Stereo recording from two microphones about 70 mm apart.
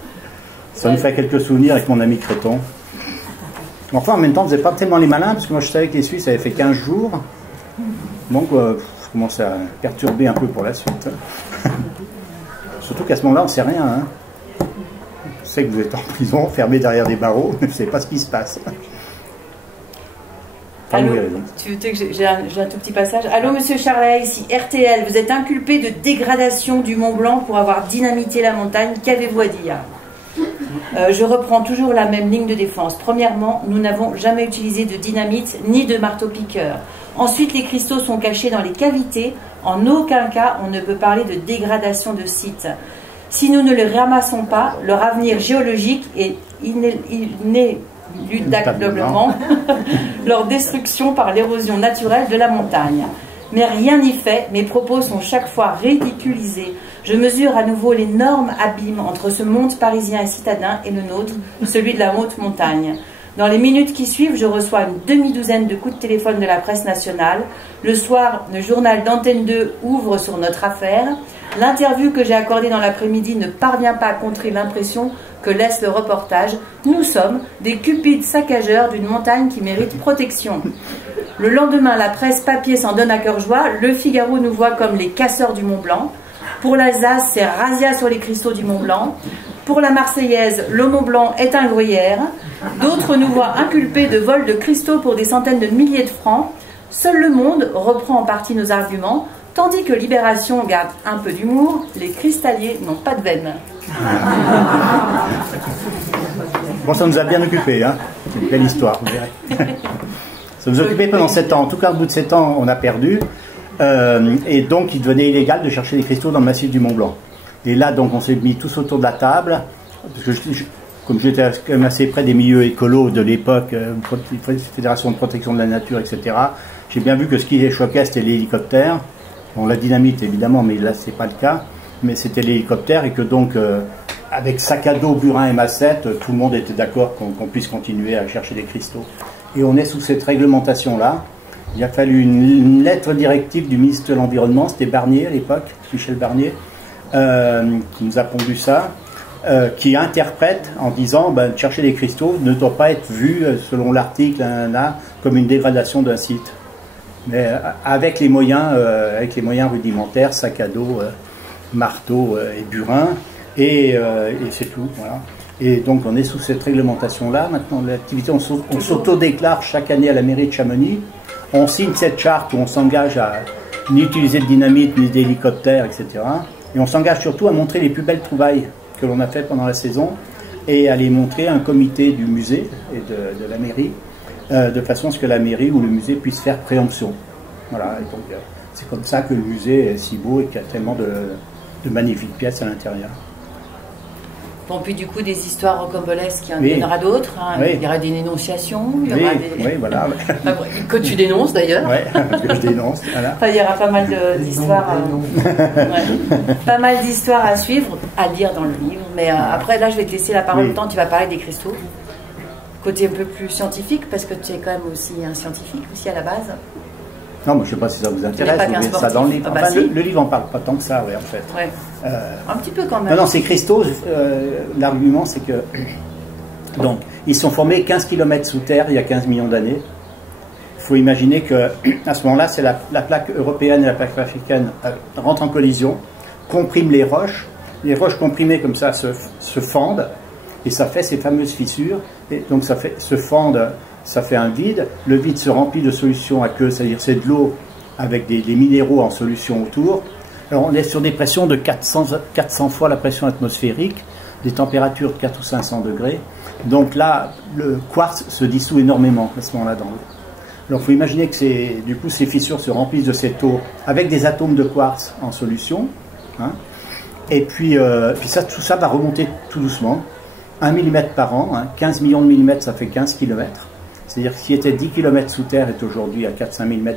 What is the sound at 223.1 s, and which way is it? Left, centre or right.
Speech, left.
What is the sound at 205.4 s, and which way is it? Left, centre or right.
Speech, left.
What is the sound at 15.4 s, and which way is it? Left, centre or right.
Speech, left.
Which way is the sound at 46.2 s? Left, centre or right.
Right.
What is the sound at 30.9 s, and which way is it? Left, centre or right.
Speech, right.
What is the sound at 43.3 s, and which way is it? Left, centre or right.
Speech, right.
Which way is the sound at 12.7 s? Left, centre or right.
Left.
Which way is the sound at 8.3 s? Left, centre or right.
Left.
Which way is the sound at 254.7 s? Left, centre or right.
Left.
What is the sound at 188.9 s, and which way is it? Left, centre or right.
Speech, left.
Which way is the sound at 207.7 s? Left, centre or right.
Right.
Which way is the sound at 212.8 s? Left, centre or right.
Right.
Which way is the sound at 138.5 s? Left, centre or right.
Left.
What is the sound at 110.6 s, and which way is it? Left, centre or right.
Speech, left.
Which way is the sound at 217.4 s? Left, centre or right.
Left.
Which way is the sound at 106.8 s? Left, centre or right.
Left.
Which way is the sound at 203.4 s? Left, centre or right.
Right.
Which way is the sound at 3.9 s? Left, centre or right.
Left.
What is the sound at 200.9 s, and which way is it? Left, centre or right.
A woman's voice, right.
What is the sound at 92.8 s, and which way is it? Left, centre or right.
A woman's voice, right.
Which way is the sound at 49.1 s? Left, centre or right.
Right.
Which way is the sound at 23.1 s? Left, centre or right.
Right.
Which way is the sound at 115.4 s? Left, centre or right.
Left.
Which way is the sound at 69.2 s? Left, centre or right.
Right.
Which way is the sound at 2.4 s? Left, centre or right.
Left.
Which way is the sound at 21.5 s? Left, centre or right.
Right.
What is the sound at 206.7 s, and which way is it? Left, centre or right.
A woman's voice, right.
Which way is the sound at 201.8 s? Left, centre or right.
Left.